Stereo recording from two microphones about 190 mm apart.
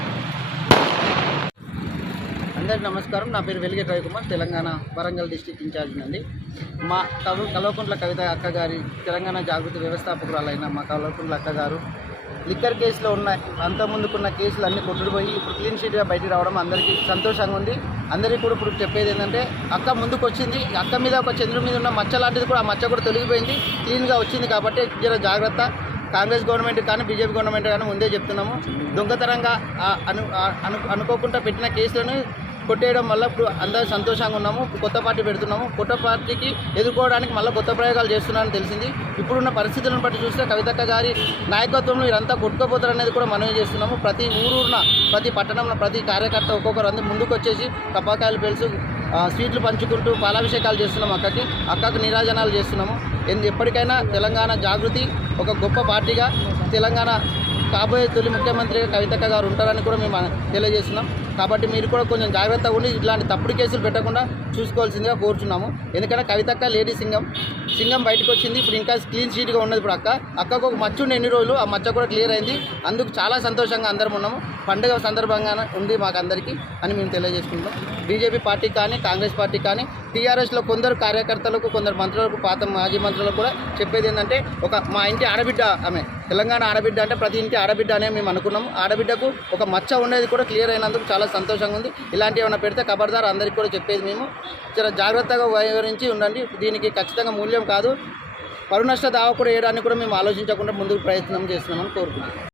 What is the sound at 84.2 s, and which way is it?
Speech, centre (ahead or behind).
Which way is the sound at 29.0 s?
5° left (ahead or behind).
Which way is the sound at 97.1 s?
25° left (ahead or behind).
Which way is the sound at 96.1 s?
Centre (ahead or behind).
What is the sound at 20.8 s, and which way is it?
Speech, 5° left (ahead or behind).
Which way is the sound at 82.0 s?
Centre (ahead or behind).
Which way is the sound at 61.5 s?
5° left (ahead or behind).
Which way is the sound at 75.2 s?
Centre (ahead or behind).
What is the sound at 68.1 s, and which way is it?
Speech, 5° left (ahead or behind).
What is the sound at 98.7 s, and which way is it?
Speech, centre (ahead or behind).